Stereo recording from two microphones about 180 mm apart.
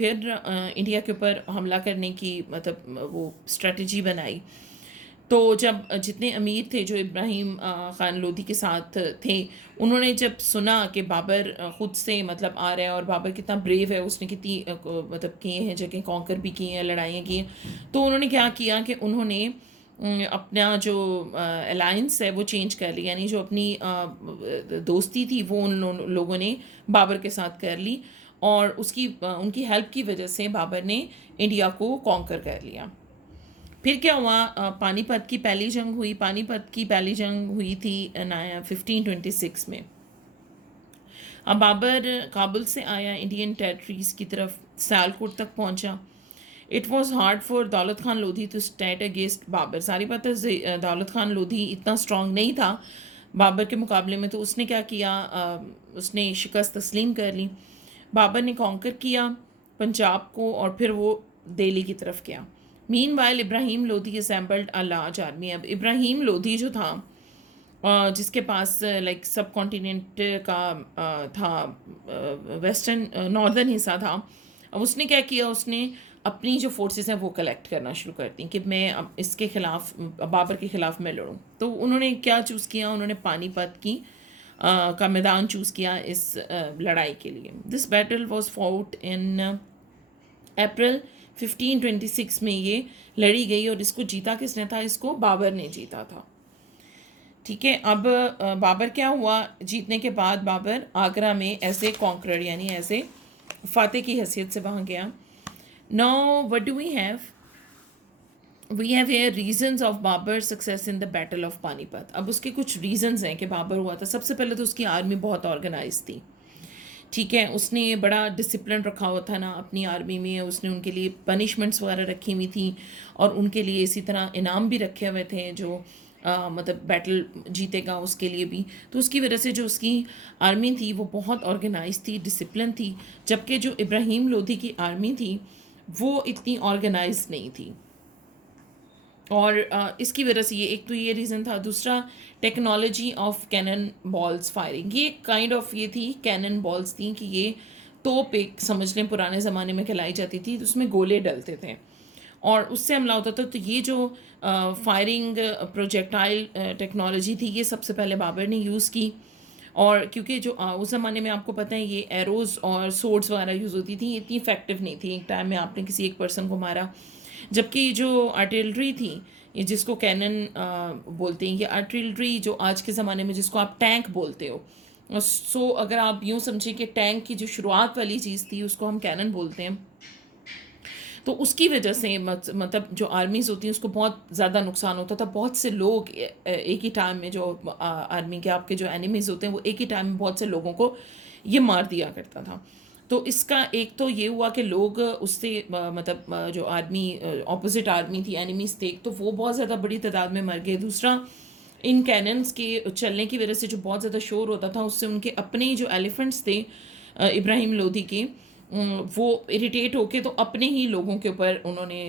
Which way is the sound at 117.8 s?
45° right (ahead or behind).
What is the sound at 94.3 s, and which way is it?
Speech, 35° right (ahead or behind).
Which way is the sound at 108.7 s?
45° right (ahead or behind).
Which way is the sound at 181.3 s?
45° right (ahead or behind).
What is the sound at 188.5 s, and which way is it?
Speech, 40° right (ahead or behind).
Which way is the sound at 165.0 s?
35° right (ahead or behind).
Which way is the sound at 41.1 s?
40° right (ahead or behind).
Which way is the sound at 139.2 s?
40° right (ahead or behind).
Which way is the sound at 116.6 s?
45° right (ahead or behind).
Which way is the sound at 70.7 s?
40° right (ahead or behind).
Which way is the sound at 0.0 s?
40° right (ahead or behind).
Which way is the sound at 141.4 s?
40° right (ahead or behind).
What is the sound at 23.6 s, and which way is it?
Speech, 40° right (ahead or behind).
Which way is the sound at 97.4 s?
45° right (ahead or behind).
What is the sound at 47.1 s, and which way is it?
Speech, 40° right (ahead or behind).